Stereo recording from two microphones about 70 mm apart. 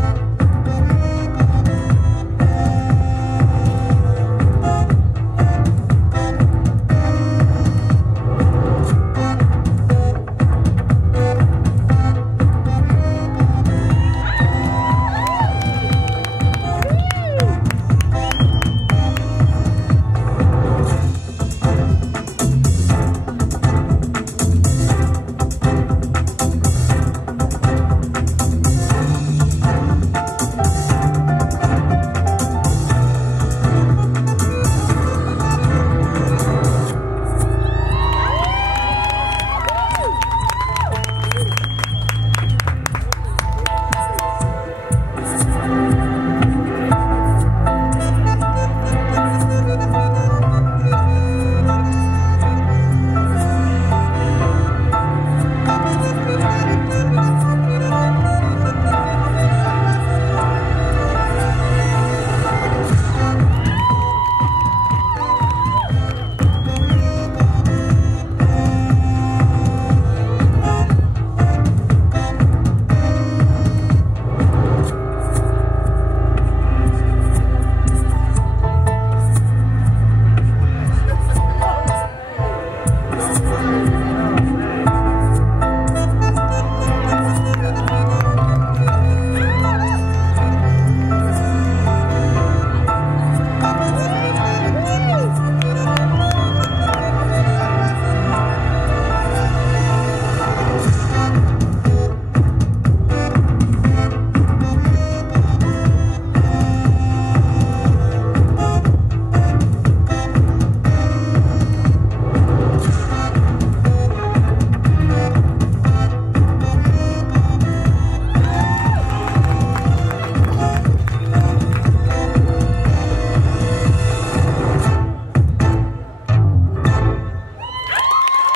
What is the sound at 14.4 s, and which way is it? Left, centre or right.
Music, left.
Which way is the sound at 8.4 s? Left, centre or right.
Left.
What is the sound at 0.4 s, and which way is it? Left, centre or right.
Music, left.